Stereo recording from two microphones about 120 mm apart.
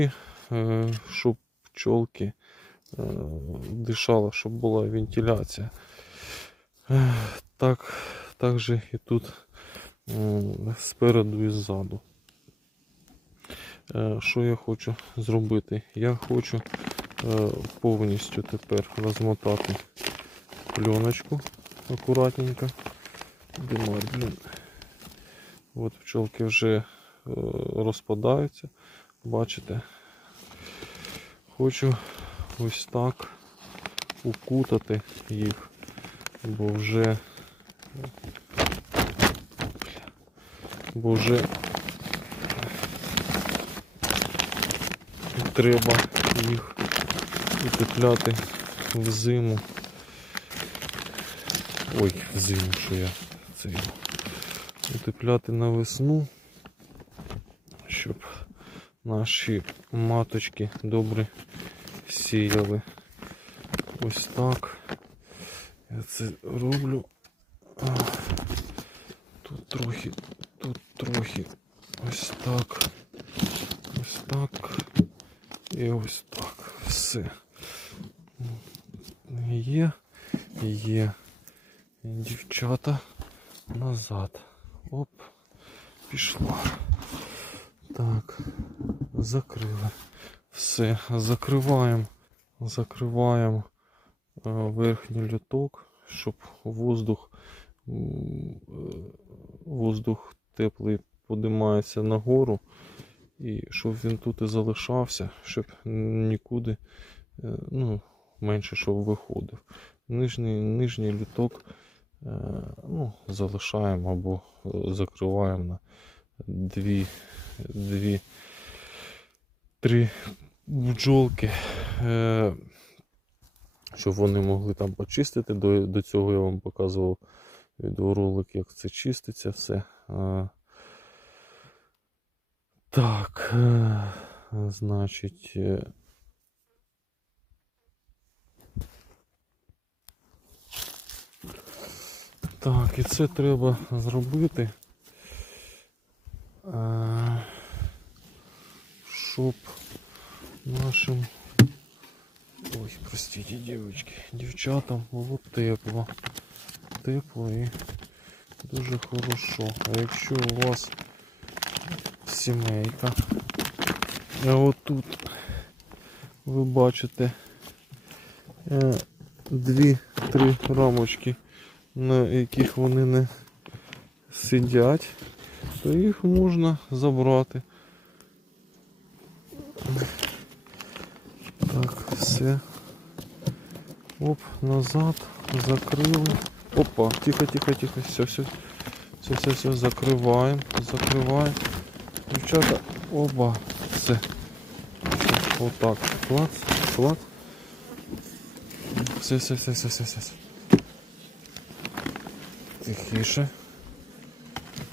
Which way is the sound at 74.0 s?
10° right (ahead or behind).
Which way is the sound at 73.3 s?
50° right (ahead or behind).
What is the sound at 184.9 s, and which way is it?
Speech, 20° right (ahead or behind).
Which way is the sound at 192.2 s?
40° right (ahead or behind).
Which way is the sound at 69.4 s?
Centre (ahead or behind).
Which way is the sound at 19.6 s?
10° right (ahead or behind).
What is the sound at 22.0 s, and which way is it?
Speech, 25° right (ahead or behind).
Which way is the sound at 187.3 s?
30° right (ahead or behind).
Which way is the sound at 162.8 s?
50° right (ahead or behind).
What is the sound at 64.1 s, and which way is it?
Speech, 15° right (ahead or behind).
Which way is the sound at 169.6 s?
25° right (ahead or behind).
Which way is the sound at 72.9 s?
15° right (ahead or behind).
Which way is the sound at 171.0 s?
15° right (ahead or behind).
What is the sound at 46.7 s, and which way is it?
Crumpling, 5° right (ahead or behind).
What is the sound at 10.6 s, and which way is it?
Speech, 20° right (ahead or behind).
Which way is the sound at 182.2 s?
20° right (ahead or behind).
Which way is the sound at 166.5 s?
15° right (ahead or behind).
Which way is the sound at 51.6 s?
Centre (ahead or behind).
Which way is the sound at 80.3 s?
25° right (ahead or behind).